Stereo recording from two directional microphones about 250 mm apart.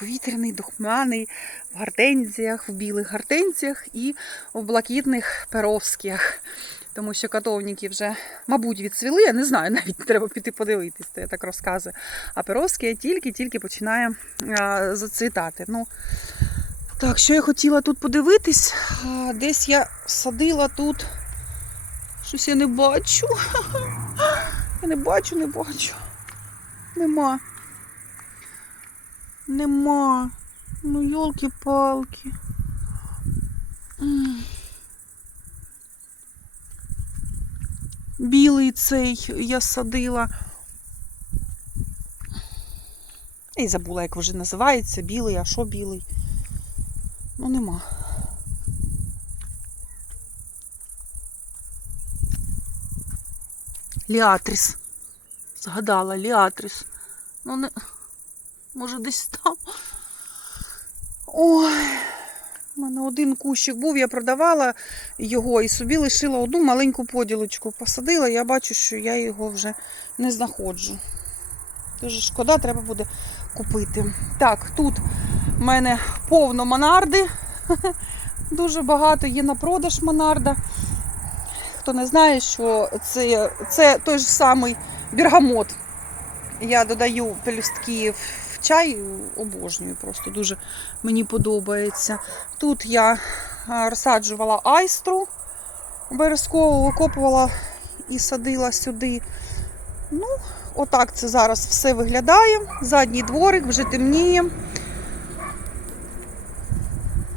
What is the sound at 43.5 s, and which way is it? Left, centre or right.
Speech, centre.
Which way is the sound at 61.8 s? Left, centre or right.
Centre.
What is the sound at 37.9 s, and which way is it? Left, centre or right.
Speech, centre.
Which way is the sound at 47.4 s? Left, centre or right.
Centre.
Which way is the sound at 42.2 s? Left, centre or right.
Centre.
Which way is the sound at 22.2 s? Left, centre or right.
Left.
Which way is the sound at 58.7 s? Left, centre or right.
Centre.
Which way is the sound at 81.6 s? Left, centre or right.
Centre.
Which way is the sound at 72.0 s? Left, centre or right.
Centre.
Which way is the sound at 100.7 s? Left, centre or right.
Centre.